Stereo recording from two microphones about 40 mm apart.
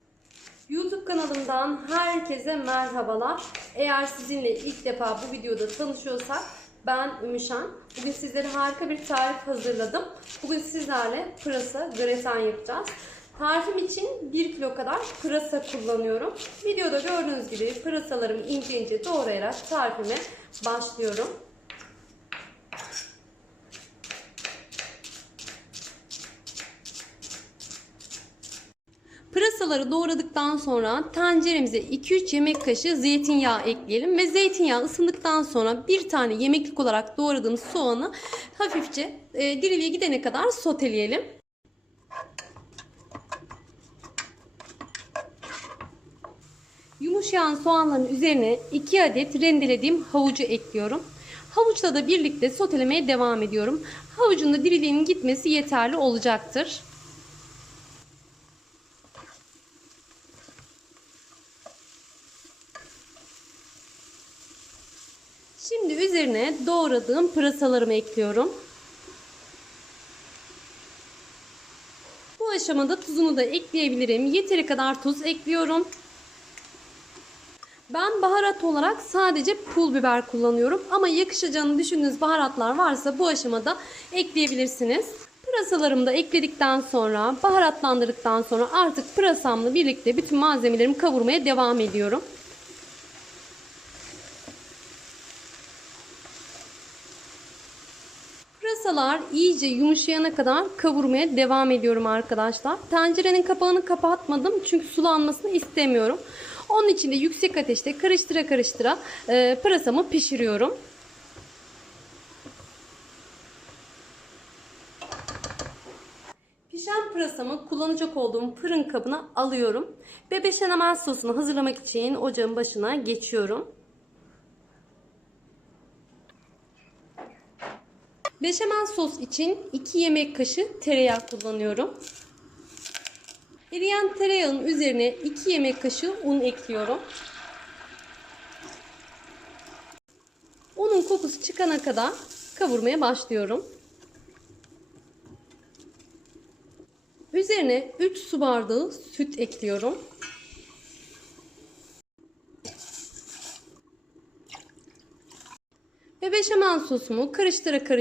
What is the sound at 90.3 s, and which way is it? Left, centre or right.
Speech, right.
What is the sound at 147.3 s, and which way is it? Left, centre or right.
Speech, centre.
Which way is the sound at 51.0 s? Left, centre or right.
Centre.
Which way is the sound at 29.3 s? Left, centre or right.
Centre.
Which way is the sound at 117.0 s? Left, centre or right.
Right.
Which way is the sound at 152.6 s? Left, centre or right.
Centre.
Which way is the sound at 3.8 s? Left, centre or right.
Right.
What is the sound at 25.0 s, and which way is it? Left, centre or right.
Shuffle, centre.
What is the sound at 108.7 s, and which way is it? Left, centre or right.
Speech, centre.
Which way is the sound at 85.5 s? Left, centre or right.
Centre.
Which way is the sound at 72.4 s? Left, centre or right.
Centre.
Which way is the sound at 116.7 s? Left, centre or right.
Right.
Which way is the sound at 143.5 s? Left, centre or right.
Centre.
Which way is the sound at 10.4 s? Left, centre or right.
Right.